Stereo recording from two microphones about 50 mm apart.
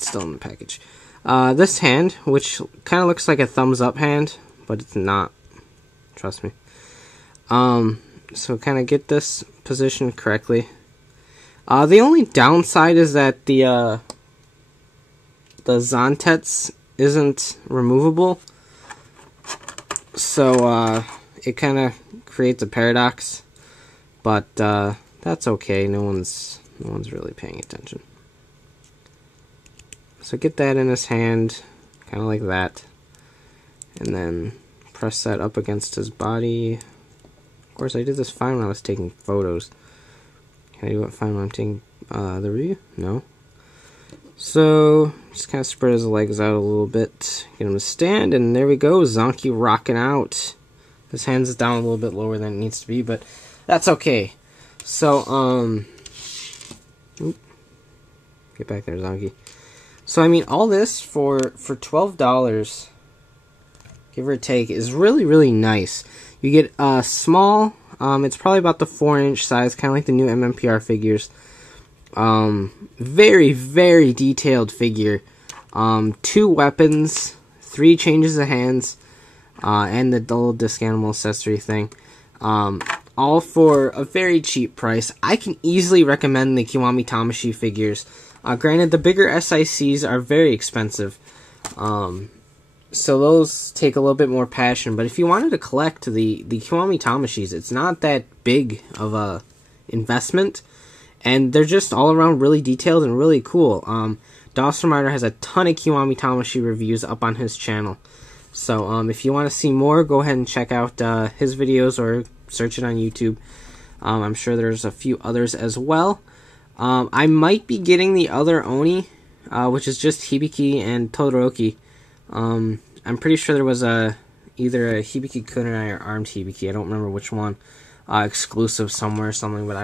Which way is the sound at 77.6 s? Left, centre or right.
Left.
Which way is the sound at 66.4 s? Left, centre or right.
Left.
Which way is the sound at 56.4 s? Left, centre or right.
Centre.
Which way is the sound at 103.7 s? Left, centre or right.
Left.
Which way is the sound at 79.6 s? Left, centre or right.
Centre.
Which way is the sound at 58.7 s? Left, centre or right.
Left.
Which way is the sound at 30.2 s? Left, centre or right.
Centre.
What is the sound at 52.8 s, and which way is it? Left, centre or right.
Speech, left.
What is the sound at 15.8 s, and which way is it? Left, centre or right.
Speech, right.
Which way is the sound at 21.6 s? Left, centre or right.
Centre.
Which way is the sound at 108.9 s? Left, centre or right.
Centre.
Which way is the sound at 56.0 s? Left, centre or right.
Left.